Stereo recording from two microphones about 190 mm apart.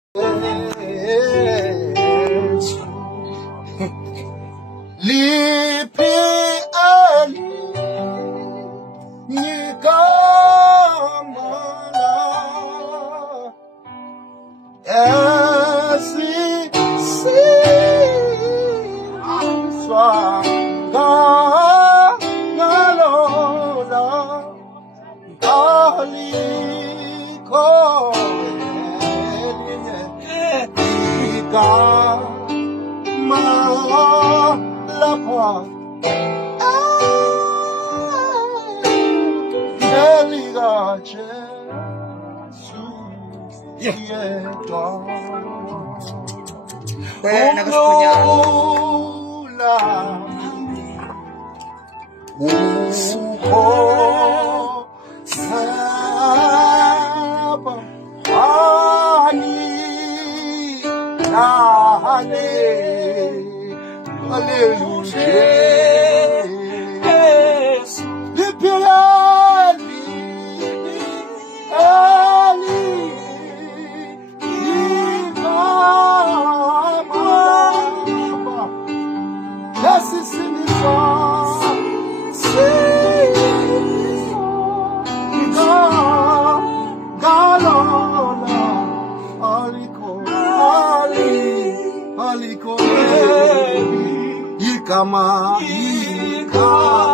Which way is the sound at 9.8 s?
30° right (ahead or behind).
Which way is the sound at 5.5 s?
10° right (ahead or behind).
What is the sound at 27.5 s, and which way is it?
Music, 25° right (ahead or behind).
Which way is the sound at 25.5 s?
20° right (ahead or behind).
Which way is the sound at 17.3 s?
15° right (ahead or behind).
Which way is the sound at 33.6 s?
20° right (ahead or behind).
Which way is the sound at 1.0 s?
Centre (ahead or behind).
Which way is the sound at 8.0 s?
35° left (ahead or behind).